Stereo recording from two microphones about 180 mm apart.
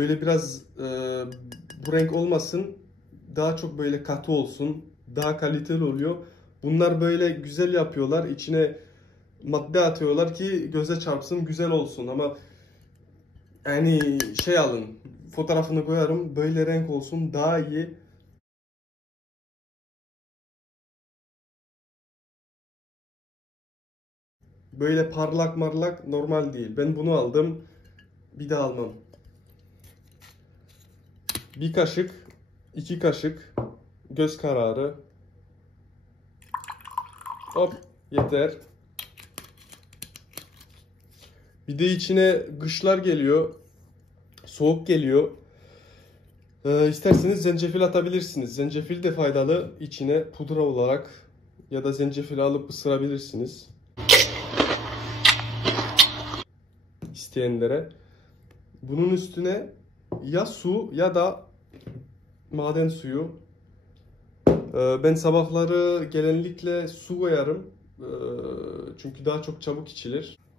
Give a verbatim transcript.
Böyle biraz e, bu renk olmasın, daha çok böyle katı olsun, daha kaliteli oluyor. Bunlar böyle güzel yapıyorlar, içine madde atıyorlar ki göze çarpsın, güzel olsun. Ama yani şey alın, fotoğrafını koyarım, böyle renk olsun daha iyi. Böyle parlak marlak normal değil. Ben bunu aldım, bir daha almam. Bir kaşık, iki kaşık göz kararı. Hop, yeter. Bir de içine kışlar geliyor, soğuk geliyor. Ee, isterseniz zencefil atabilirsiniz. Zencefil de faydalı, içine pudra olarak ya da zencefil alıp ısırabilirsiniz. İsteyenlere. Bunun üstüne ya su ya da maden suyu. Ee, ben sabahları genellikle su koyarım. Ee, çünkü daha çok çabuk içilir.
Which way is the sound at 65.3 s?
75° left (ahead or behind).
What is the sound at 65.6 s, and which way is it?
Burping, 90° left.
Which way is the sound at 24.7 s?
15° left (ahead or behind).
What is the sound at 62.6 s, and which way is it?
Burping, 90° left.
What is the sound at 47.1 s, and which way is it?
Speech, 5° left (ahead or behind).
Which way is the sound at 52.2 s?
90° left.